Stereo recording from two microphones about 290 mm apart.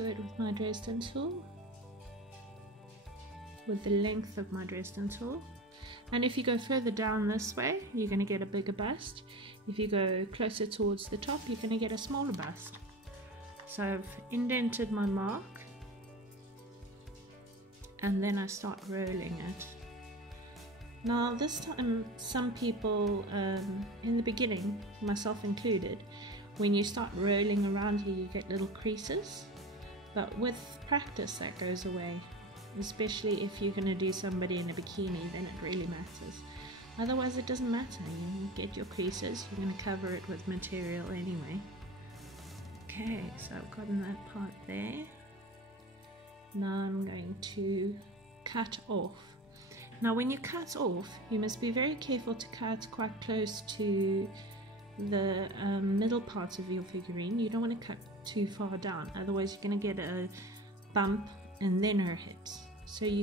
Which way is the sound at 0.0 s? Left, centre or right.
Centre.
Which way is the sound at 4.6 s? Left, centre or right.
Centre.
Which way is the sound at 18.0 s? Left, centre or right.
Centre.